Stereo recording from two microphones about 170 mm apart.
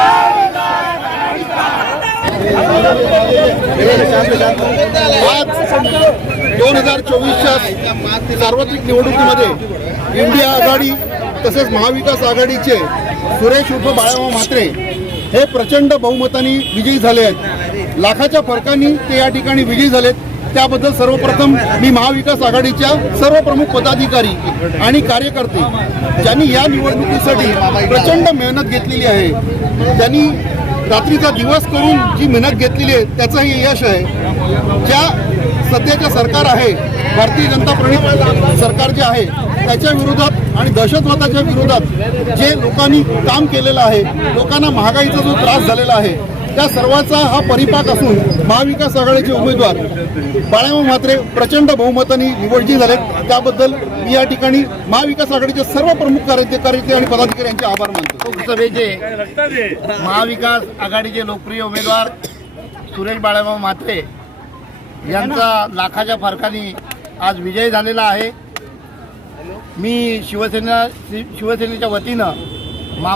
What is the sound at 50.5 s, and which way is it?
Speech, 15° left (ahead or behind).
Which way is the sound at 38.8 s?
15° left (ahead or behind).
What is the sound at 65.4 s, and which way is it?
Speech, 10° left (ahead or behind).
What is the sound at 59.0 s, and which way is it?
Speech, 80° left.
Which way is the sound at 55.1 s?
15° left (ahead or behind).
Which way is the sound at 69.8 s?
10° left (ahead or behind).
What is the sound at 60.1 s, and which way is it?
Speech, 10° left (ahead or behind).